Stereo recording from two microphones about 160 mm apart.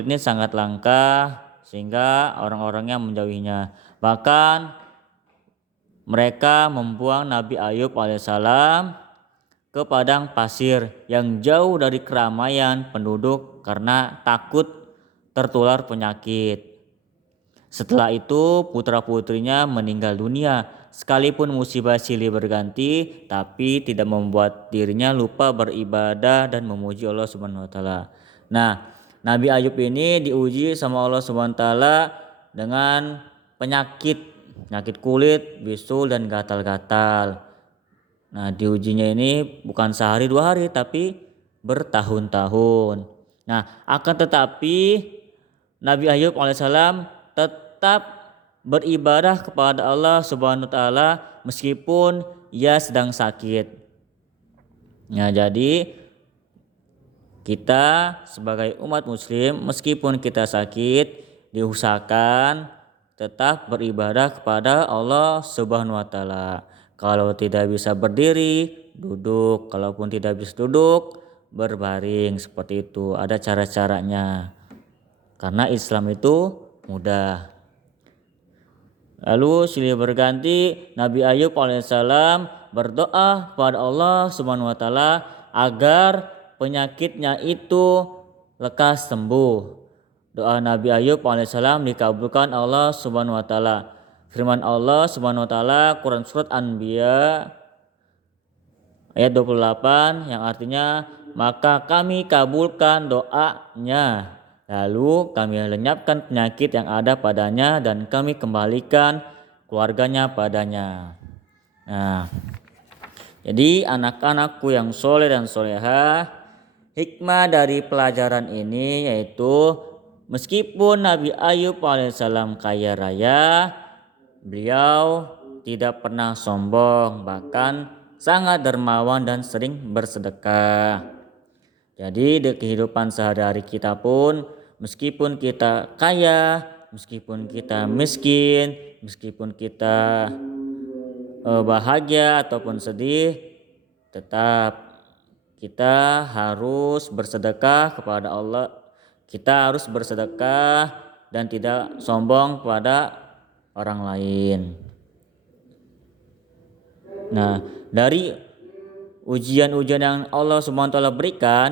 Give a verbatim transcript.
ini sangat langka sehingga orang-orangnya menjauhinya. Bahkan mereka membuang Nabi Ayub alaihissalam ke padang pasir yang jauh dari keramaian penduduk karena takut tertular penyakit. Setelah itu putra-putrinya meninggal dunia. Sekalipun musibah silih berganti, tapi tidak membuat dirinya lupa beribadah dan memuji Allah Subhanahu wa taala. Nah, Nabi Ayub ini diuji sama Allah Subhanahu wa taala dengan penyakit, penyakit kulit, bisul dan gatal-gatal. Nah, diujinya ini bukan sehari dua hari tapi bertahun-tahun. Nah, akan tetapi Nabi Ayub alaihissalam tetap beribadah kepada Allah Subhanahu wa taala meskipun ia sedang sakit. Nah, jadi kita sebagai umat muslim meskipun kita sakit diusahakan tetap beribadah kepada Allah Subhanahu wa taala. Kalau tidak bisa berdiri, duduk. Kalaupun tidak bisa duduk, berbaring, seperti itu. Ada cara-caranya. Karena Islam itu mudah. Lalu silih berganti Nabi Ayub alaihissalam berdoa kepada Allah Subhanahu wa taala agar penyakitnya itu lekas sembuh. Doa Nabi Ayub alaihissalam dikabulkan Allah Subhanahu wa taala. Firman Allah Subhanahu wa taala Quran surat Anbiya ayat dua puluh delapan yang artinya, maka kami kabulkan doanya, lalu kami lenyapkan penyakit yang ada padanya dan kami kembalikan keluarganya padanya. Nah, jadi anak-anakku yang soleh dan solehah, hikmah dari pelajaran ini yaitu meskipun Nabi Ayub alaihissalam kaya raya, beliau tidak pernah sombong, bahkan sangat dermawan dan sering bersedekah. Jadi di kehidupan sehari-hari kita pun, meskipun kita kaya, meskipun kita miskin, meskipun kita eh, bahagia ataupun sedih, tetap kita harus bersedekah kepada Allah. Kita harus bersedekah dan tidak sombong kepada orang lain. Nah, dari ujian-ujian yang Allah Subhanahu wa taala berikan,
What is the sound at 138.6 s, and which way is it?
Speech, 30° right (ahead or behind).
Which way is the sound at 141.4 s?
30° right (ahead or behind).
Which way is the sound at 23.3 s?
45° right (ahead or behind).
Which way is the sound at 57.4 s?
40° right (ahead or behind).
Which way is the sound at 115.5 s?
35° right (ahead or behind).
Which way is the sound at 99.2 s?
40° right (ahead or behind).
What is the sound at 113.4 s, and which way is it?
A man's voice, 35° right (ahead or behind).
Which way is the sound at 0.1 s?
45° right (ahead or behind).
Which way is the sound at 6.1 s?
45° right (ahead or behind).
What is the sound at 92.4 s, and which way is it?
A man's voice, 35° right (ahead or behind).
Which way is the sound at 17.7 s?
40° right (ahead or behind).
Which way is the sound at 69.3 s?
30° right (ahead or behind).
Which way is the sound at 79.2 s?
40° right (ahead or behind).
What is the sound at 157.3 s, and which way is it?
Speech, 35° right (ahead or behind).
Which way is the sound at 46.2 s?
45° right (ahead or behind).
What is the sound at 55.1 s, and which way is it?
Speech, 45° right (ahead or behind).